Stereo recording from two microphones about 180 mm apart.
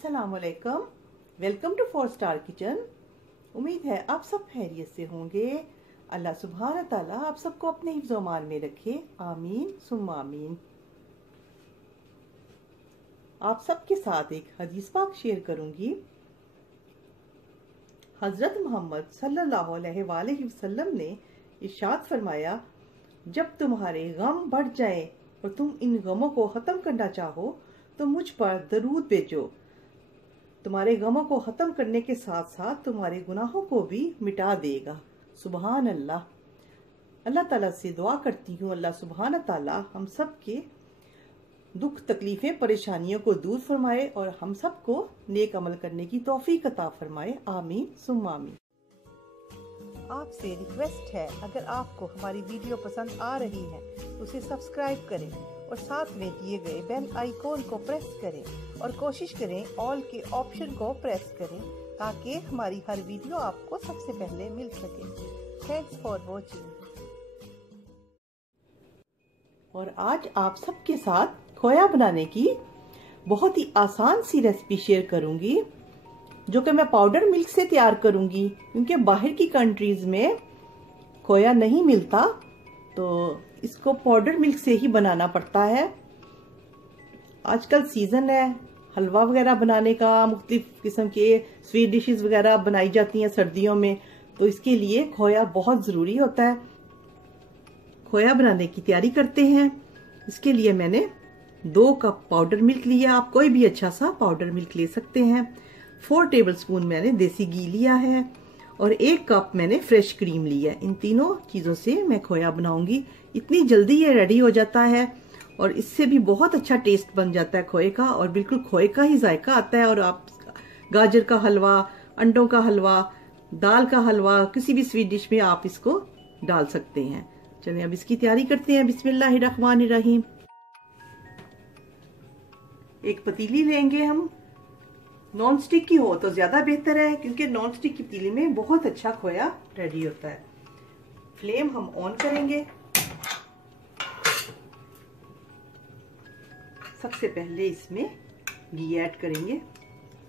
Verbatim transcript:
अस्सलामुअलैकुम, welcome to four star kitchen. उम्मीद है आप सब खैरियत से होंगे। अल्लाह सुब्हान ताला आप सबको अपने हिफ्ज़ व अमान में रखे, आमीन सुम्मा आमीन। आप सबके साथ एक हदीस पाक शेयर करूंगी। हजरत मोहम्मद सल्लल्लाहु अलैहि वसल्लम ने इरशाद फरमाया, जब तुम्हारे गम बढ़ जाए और तुम इन गमों को खत्म करना चाहो तो मुझ पर दरूद भेजो। तुम्हारे गमों को खत्म करने के साथ साथ तुम्हारे गुनाहों को भी मिटा देगा। सुबहान अल्लाह। अल्लाह ताला से दुआ करती हूँ, अल्लाह सुबहान ताला हम सब के दुख तकलीफें परेशानियों को दूर फरमाए और हम सबको नेक अमल करने की तौफीक अता फरमाए, आमीन सुम्मा आमीन। आपसे रिक्वेस्ट है, अगर आपको हमारी वीडियो पसंद आ रही है तो उसे सब्सक्राइब करें और साथ में दिए गए बेल आइकॉन को प्रेस करें और कोशिश करें ऑल के ऑप्शन को प्रेस करें ताकि हमारी हर वीडियो आपको सबसे पहले मिल सके। Thanks for watching. और आज आप सबके साथ खोया बनाने की बहुत ही आसान सी रेसिपी शेयर करूंगी, जो कि मैं पाउडर मिल्क से तैयार करूंगी, क्योंकि बाहर की कंट्रीज में खोया नहीं मिलता तो इसको पाउडर मिल्क से ही बनाना पड़ता है। आजकल सीजन है हलवा वगैरह बनाने का, मुख्तलिफ किस्म के स्वीट डिशेस वगैरह बनाई जाती हैं सर्दियों में, तो इसके लिए खोया बहुत ज़रूरी होता है। खोया बनाने की तैयारी करते हैं। इसके लिए मैंने दो कप पाउडर मिल्क लिया। आप कोई भी अच्छा सा पाउडर मिल्क ले सकते हैं। फोर टेबलस्पून मैंने देसी घी लिया है और एक कप मैंने फ्रेश क्रीम लिया है। इन तीनों चीज़ों से मैं खोया बनाऊंगी। इतनी जल्दी ये रेडी हो जाता है और इससे भी बहुत अच्छा टेस्ट बन जाता है खोए का, और बिल्कुल खोए का ही जायका आता है। और आप गाजर का हलवा, अंडों का हलवा, दाल का हलवा, किसी भी स्वीट डिश में आप इसको डाल सकते हैं। चलिए अब इसकी तैयारी करते हैं। बिस्मिल्लाहिर्रहमानिर्रहीम। एक पतीली लेंगे हम। नॉन स्टिक की हो तो ज्यादा बेहतर है, क्योंकि नॉन स्टिक की पतीली में बहुत अच्छा खोया रेडी होता है। फ्लेम हम ऑन करेंगे। सबसे पहले इसमें घी ऐड करेंगे।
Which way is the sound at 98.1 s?
50° right (ahead or behind).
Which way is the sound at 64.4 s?
Centre (ahead or behind).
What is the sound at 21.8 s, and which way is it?
A woman's voice, 40° right (ahead or behind).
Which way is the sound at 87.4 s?
40° right (ahead or behind).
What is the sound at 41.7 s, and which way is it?
A woman's voice, 35° right (ahead or behind).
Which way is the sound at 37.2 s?
40° right (ahead or behind).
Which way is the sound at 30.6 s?
40° right (ahead or behind).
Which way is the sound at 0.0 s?
35° right (ahead or behind).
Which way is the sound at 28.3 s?
40° right (ahead or behind).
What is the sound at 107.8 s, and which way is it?
Speech, 50° right (ahead or behind).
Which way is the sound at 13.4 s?
35° right (ahead or behind).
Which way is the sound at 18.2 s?
40° right (ahead or behind).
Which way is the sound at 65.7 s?
Centre (ahead or behind).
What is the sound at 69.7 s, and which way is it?
A woman's voice, 35° right (ahead or behind).